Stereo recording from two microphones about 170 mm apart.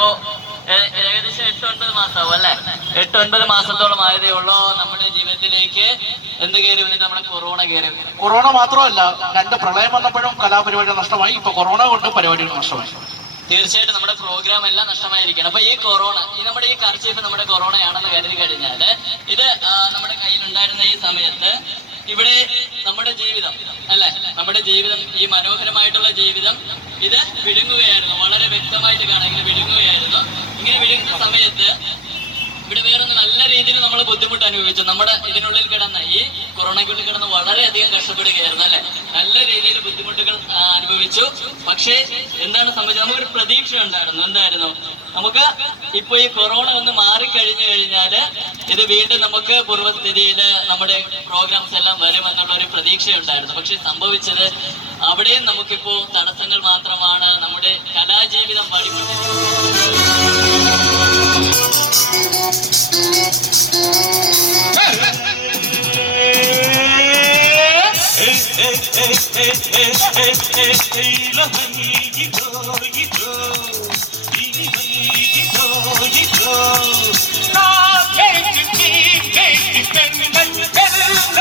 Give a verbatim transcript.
ഏകദേശം എട്ട് ഒൻപത് മാസമാവും അല്ലെ, എട്ട് ഒൻപത് മാസത്തോളം ആയതേ ഉള്ളൂ നമ്മുടെ ജീവിതത്തിലേക്ക് എന്ത് കയറി വന്നിട്ട് നമ്മുടെ കൊറോണ കയറി. കൊറോണ മാത്രമല്ല, രണ്ട് പ്രളയം വന്നപ്പോഴും കലാപരിപാടികൾ നഷ്ടമായി, ഇപ്പൊ കൊറോണ കൊണ്ട് പരിപാടികൾ നഷ്ടമായി. തീർച്ചയായിട്ടും നമ്മുടെ പ്രോഗ്രാം എല്ലാം നഷ്ടമായിരിക്കണം. അപ്പൊ ഈ കൊറോണ, ഈ നമ്മുടെ ഈ കർച്ചീഫ് നമ്മുടെ കൊറോണയാണെന്ന് കരുതി കഴിഞ്ഞാല് ഇത് നമ്മുടെ കയ്യിലുണ്ടായിരുന്ന ഈ സമയത്ത് ഇവിടെ നമ്മുടെ ജീവിതം അല്ലെ, നമ്മുടെ ജീവിതം, ഈ മനോഹരമായിട്ടുള്ള ജീവിതം ഇത് വിഴുങ്ങുകയായിരുന്നു. വളരെ വ്യക്തമായിട്ട് കാണാമെങ്കിൽ വിഴുങ്ങുകയായിരുന്നു. ഇങ്ങനെ വിഴുങ്ങുന്ന സമയത്ത് ഇവിടെ വേറൊന്ന് നല്ല രീതിയിൽ നമ്മൾ ബുദ്ധിമുട്ട് അനുഭവിച്ചു. നമ്മുടെ ഇതിനുള്ളിൽ കിടന്ന്, ഈ കൊറോണയ്ക്കുള്ളിൽ കിടന്ന് വളരെയധികം കഷ്ടപ്പെടുകയായിരുന്നു അല്ലെ, നല്ല രീതിയിൽ ബുദ്ധിമുട്ടുകൾ അനുഭവിച്ചു. പക്ഷേ എന്താണ് സംഭവിച്ചത്? നമുക്കൊരു പ്രതീക്ഷ ഉണ്ടായിരുന്നു. എന്തായിരുന്നു? നമുക്ക് ഇപ്പൊ ഈ കൊറോണ ഒന്ന് മാറിക്കഴിഞ്ഞു കഴിഞ്ഞാല് ഇത് വീണ്ടും നമുക്ക് പൂർവ്വസ്ഥിതിയില് നമ്മുടെ പ്രോഗ്രാംസ് എല്ലാം വരുമെന്നുള്ള ഒരു പ്രതീക്ഷ ഉണ്ടായിരുന്നു. പക്ഷെ സംഭവിച്ചത് അവിടെയും നമുക്കിപ്പോ തടസ്സങ്ങൾ മാത്രമാണ്. നമ്മുടെ കലാജീവിതം പാടിക്കൊണ്ടിരിക്കുന്നത്.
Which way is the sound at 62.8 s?
Centre (ahead or behind).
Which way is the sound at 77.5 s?
40° right (ahead or behind).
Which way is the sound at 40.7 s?
40° right (ahead or behind).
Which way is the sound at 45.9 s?
40° right (ahead or behind).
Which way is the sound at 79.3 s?
45° right (ahead or behind).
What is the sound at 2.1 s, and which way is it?
A man's voice, 10° left (ahead or behind).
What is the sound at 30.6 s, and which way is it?
A man's voice, 35° right (ahead or behind).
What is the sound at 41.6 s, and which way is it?
Speech, 35° right (ahead or behind).